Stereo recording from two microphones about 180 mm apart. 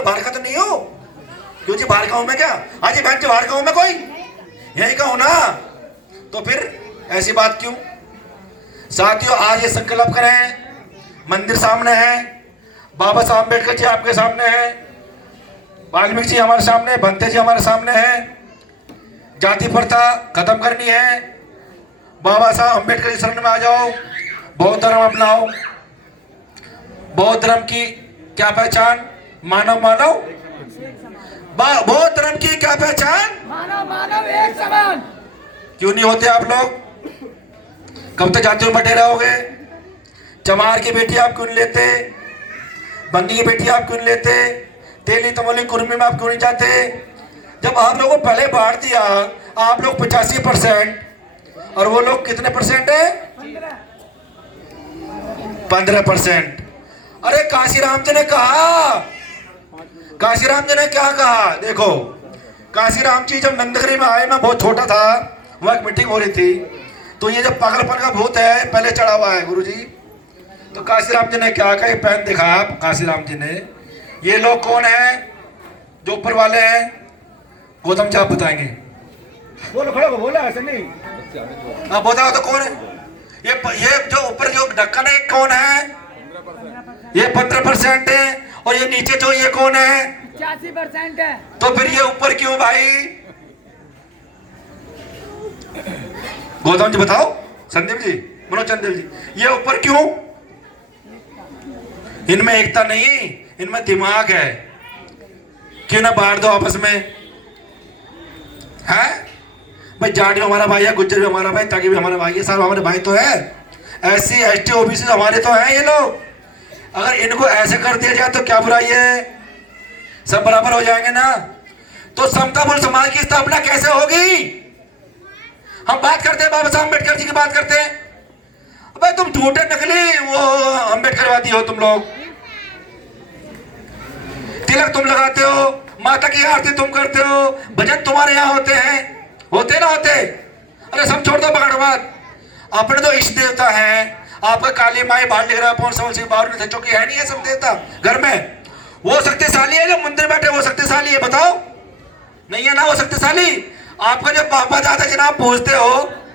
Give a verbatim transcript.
बाहर का तो नहीं हो? क्यों जी बाहर का हूं मैं क्या? हाँ जी बहन जी बाहर का हूं मैं, कोई यही का हूं ना, तो फिर ऐसी बात क्यों? साथियों आज ये संकल्प करें, मंदिर सामने है, बाबा साहब अम्बेडकर जी आपके सामने है, वाल्मीकि जी हमारे सामने, भंते जी हमारे सामने है, जाति प्रथा खत्म करनी है, बाबा साहब अम्बेडकर की शरण में आ जाओ, बौद्ध धर्म अपनाओ। बौद्ध धर्म की क्या पहचान? मानव मानव। बौद्ध धर्म की क्या पहचान? मानव मानव एक समान। क्यों नहीं होते आप लोग? कब तक जातियों में बटे रहोगे? चमार की बेटी आप क्यों नहीं लेते? बंगी की बेटी आप क्यों नहीं लेते? तेली तमोली कुर्मी में आप क्यों नहीं जाते? जब आप लोगों को पहले बांट दिया, आप लोग पचासी परसेंट और वो लोग कितने परसेंट है? पंद्रह परसेंट। अरे काशीराम जी ने कहा, काशीराम जी ने क्या कहा? देखो काशीराम जी जब नंदगिरी में आए, मैं बहुत छोटा था, वह एक मीटिंग हो रही थी, तो ये जब पागलपन का भूत है पहले चढ़ा हुआ है गुरुजी, तो काशीराम जी ने क्या कहा? ये पेन दिखाया काशीराम जी ने, ये लोग कौन है जो ऊपर वाले हैं? गौतम जी आप बताएंगे। बोलो खड़े हो, बोला ऐसे नहीं। हाँ बताओ तो कौन है ये? ये जो ऊपर जो ढक्कन है कौन है? ये पंद्रह परसेंट है, और ये नीचे जो ये कौन है? पचासी परसेंट है। तो फिर ये ऊपर क्यों भाई? गौतम जी बताओ, संदीप जी, मनोज चंदेल जी, ये ऊपर क्यों? इनमें एकता नहीं, इनमें दिमाग है। क्यों ना बांट दो आपस में? है भाई, जाट भी हमारा भाई है, गुज्जर भी हमारा भाई, ताकि भी हमारा भाई है, सारे हमारे भाई तो है। S C S T OBC हमारे तो हैं ये लोग। अगर इनको ऐसे कर दिया जाए तो क्या बुराई है? सब बराबर हो जाएंगे ना। तो समतापूर्ण समाज की स्थापना कैसे होगी? हम बात करते हैं बाबा साहब अम्बेडकर जी की बात करते हैं, भाई तुम झूठे नकली वो अम्बेडकरवादी हो तुम लोग। तिलक तुम लगाते हो, माता की आरती तुम करते हो, भजन तुम्हारे यहाँ होते हैं, होते ना होते? अरे सब छोड़ दो बगड़वाद। अपने तो इष्ट देवता है, आपका काली माई बाल लिख रहा है, चौकी है नहीं है सब देवता घर में। वो शक्तिशाली है जो मंदिर बैठे, वो शक्तिशाली है? बताओ नहीं है ना वो शक्तिशाली? आपका जो बाबा दादा जनाब पूछते हो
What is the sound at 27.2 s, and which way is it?
A man's voice, 25° left (ahead or behind).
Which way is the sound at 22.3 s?
20° left (ahead or behind).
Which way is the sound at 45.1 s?
15° left (ahead or behind).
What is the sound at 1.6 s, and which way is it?
A man's voice, 20° left (ahead or behind).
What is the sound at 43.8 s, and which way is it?
Music, 15° left (ahead or behind).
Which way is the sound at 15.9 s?
20° left (ahead or behind).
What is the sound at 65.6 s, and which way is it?
A man's voice, 20° left (ahead or behind).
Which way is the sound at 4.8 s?
20° left (ahead or behind).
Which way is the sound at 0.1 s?
20° left (ahead or behind).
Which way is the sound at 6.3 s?
20° left (ahead or behind).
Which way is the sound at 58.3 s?
20° left (ahead or behind).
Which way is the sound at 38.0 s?
20° left (ahead or behind).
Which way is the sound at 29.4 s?
20° left (ahead or behind).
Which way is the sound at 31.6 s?
20° left (ahead or behind).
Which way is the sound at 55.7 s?
20° left (ahead or behind).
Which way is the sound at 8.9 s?
20° left (ahead or behind).